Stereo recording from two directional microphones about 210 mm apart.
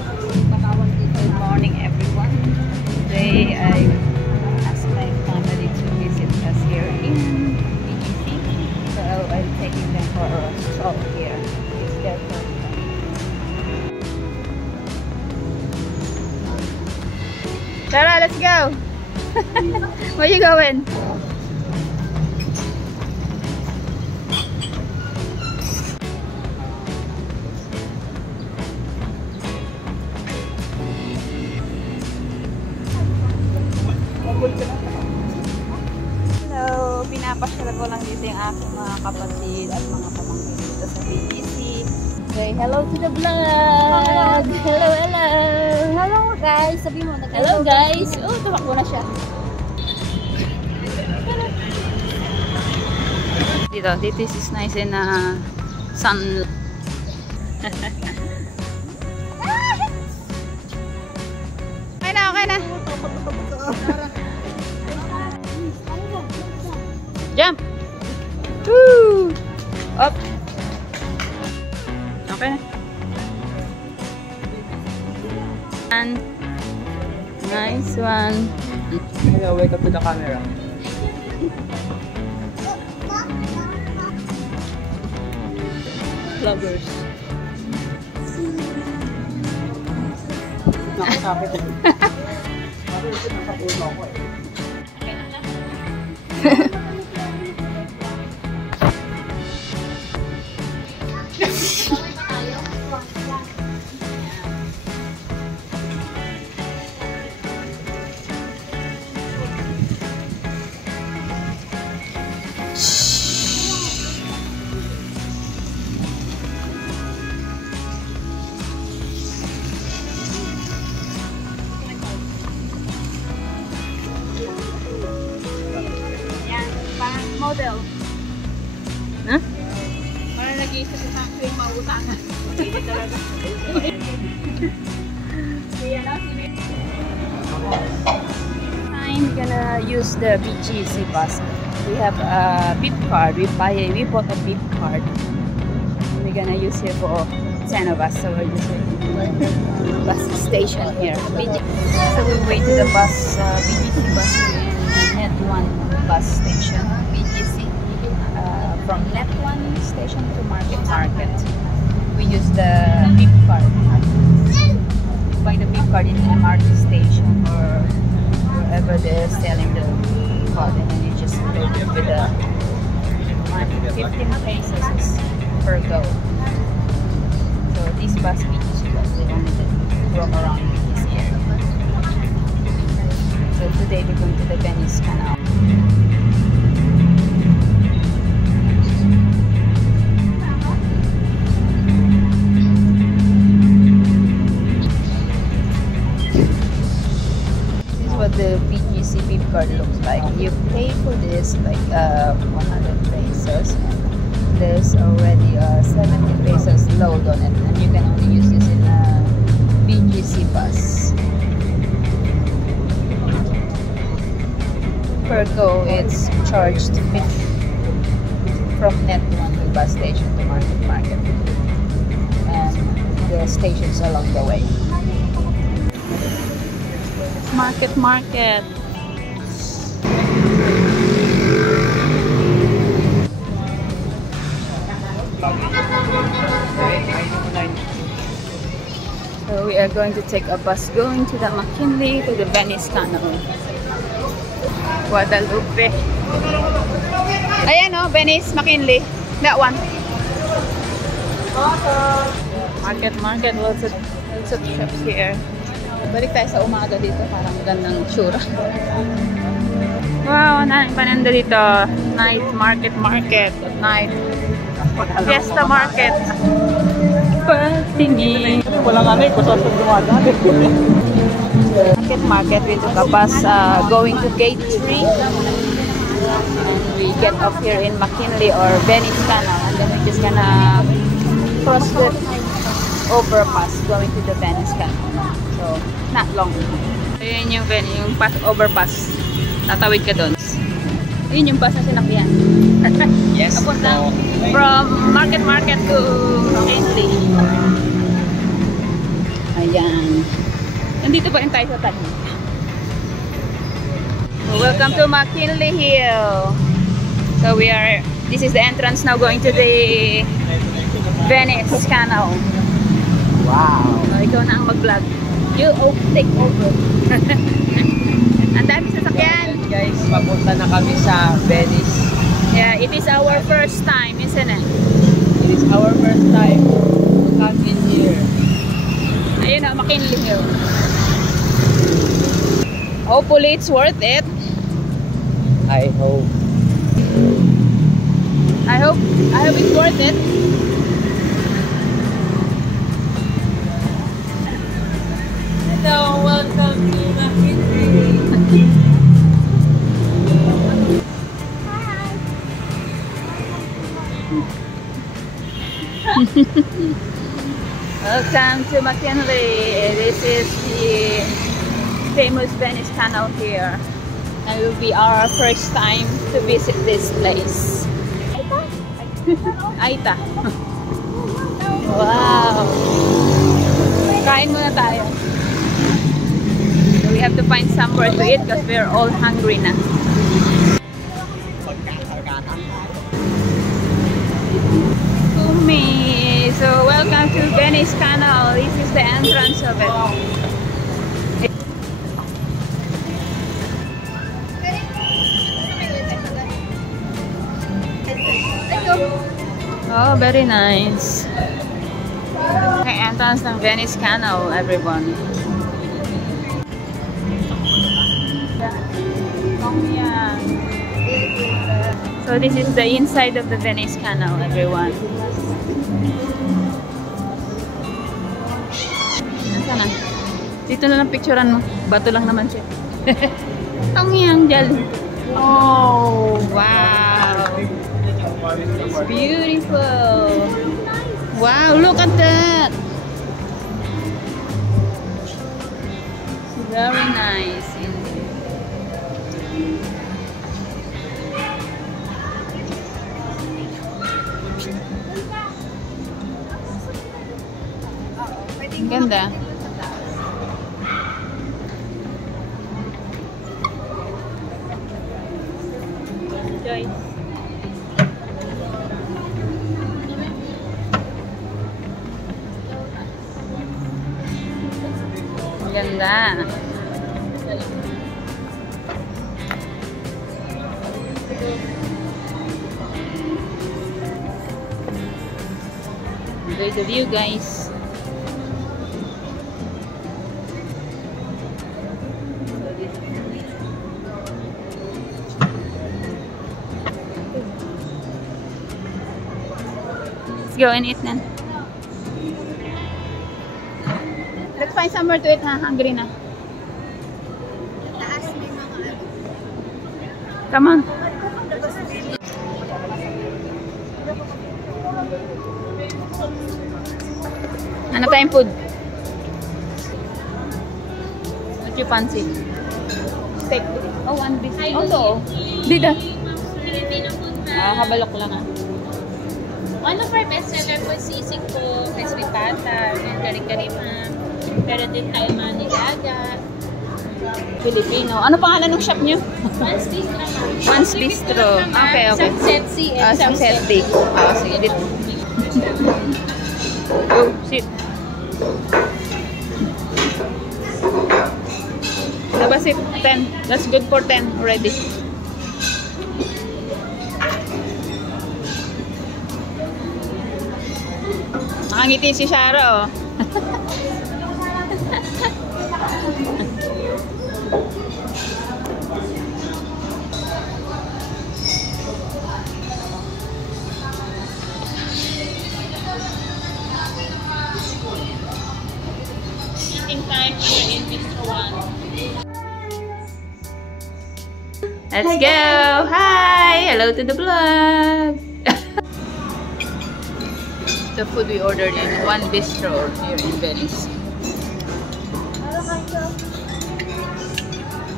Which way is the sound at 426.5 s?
40° left (ahead or behind).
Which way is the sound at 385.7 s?
45° left (ahead or behind).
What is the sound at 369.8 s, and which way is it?
Speech, 20° left (ahead or behind).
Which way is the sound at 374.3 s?
15° left (ahead or behind).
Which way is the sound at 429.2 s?
55° left (ahead or behind).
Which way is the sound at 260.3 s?
10° right (ahead or behind).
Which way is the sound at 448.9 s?
35° left (ahead or behind).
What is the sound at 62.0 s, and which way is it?
Music, centre (ahead or behind).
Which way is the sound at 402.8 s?
5° left (ahead or behind).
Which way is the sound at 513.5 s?
20° left (ahead or behind).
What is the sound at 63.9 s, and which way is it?
Speech, 10° right (ahead or behind).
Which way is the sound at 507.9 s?
5° right (ahead or behind).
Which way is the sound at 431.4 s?
55° left (ahead or behind).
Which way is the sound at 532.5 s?
55° left (ahead or behind).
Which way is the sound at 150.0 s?
20° right (ahead or behind).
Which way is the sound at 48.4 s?
25° right (ahead or behind).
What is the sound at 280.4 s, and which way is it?
Speech, 5° right (ahead or behind).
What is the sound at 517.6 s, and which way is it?
Speech, 20° left (ahead or behind).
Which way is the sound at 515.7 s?
10° left (ahead or behind).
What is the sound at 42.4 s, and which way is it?
Music, 15° right (ahead or behind).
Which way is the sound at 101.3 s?
15° right (ahead or behind).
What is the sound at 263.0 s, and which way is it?
Speech, 35° right (ahead or behind).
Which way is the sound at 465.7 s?
15° left (ahead or behind).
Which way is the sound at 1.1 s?
Centre (ahead or behind).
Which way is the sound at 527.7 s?
15° left (ahead or behind).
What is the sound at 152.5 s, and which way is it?
Speech, centre (ahead or behind).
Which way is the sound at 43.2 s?
20° right (ahead or behind).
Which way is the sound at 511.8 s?
15° left (ahead or behind).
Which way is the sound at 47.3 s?
20° right (ahead or behind).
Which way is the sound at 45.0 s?
20° right (ahead or behind).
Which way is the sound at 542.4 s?
35° left (ahead or behind).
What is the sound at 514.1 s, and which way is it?
A woman's voice, 30° left (ahead or behind).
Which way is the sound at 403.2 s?
15° left (ahead or behind).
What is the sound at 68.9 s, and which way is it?
Music, 10° left (ahead or behind).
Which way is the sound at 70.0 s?
10° left (ahead or behind).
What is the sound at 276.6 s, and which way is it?
Speech, 15° right (ahead or behind).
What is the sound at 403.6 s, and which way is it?
A woman's voice, 5° left (ahead or behind).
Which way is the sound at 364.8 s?
25° left (ahead or behind).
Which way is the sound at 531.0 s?
40° left (ahead or behind).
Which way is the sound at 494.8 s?
15° left (ahead or behind).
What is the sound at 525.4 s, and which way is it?
A woman's voice, 50° left (ahead or behind).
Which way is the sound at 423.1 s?
40° left (ahead or behind).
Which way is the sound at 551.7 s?
30° left (ahead or behind).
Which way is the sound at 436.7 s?
15° left (ahead or behind).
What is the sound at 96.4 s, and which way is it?
Speech, centre (ahead or behind).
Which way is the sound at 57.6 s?
Centre (ahead or behind).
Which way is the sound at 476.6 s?
30° left (ahead or behind).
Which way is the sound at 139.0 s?
Centre (ahead or behind).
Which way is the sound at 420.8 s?
55° left (ahead or behind).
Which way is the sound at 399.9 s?
40° left (ahead or behind).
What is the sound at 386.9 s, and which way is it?
Speech, 45° left (ahead or behind).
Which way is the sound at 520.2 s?
50° left (ahead or behind).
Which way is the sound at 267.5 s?
Centre (ahead or behind).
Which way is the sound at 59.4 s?
5° right (ahead or behind).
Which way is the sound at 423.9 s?
50° left (ahead or behind).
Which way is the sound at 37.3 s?
5° right (ahead or behind).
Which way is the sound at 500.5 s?
5° left (ahead or behind).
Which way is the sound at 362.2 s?
10° left (ahead or behind).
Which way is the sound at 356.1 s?
5° left (ahead or behind).